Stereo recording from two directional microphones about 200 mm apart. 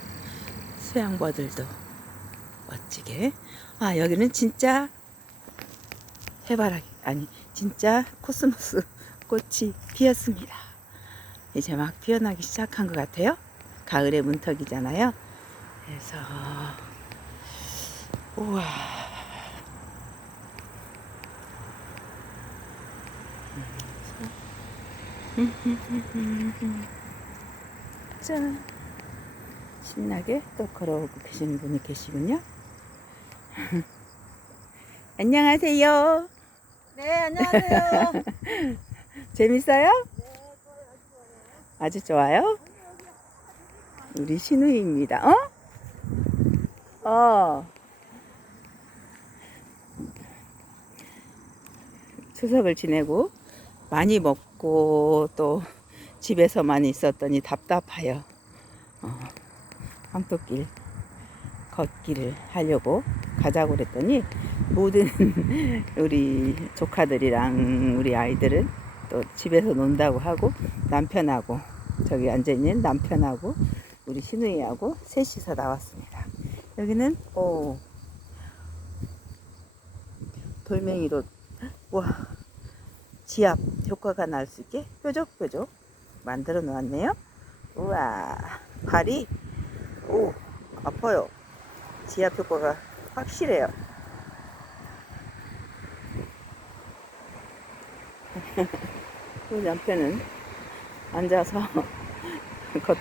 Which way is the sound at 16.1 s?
5° left (ahead or behind).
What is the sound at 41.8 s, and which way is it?
Speech, centre (ahead or behind).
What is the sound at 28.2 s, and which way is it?
Speech, 15° left (ahead or behind).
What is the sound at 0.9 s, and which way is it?
Speech, 5° right (ahead or behind).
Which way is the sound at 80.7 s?
5° left (ahead or behind).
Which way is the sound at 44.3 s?
5° left (ahead or behind).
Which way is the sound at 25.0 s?
50° left (ahead or behind).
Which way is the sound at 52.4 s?
10° left (ahead or behind).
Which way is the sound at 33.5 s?
10° left (ahead or behind).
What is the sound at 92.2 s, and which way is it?
Speech, centre (ahead or behind).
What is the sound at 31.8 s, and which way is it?
Speech, 55° left (ahead or behind).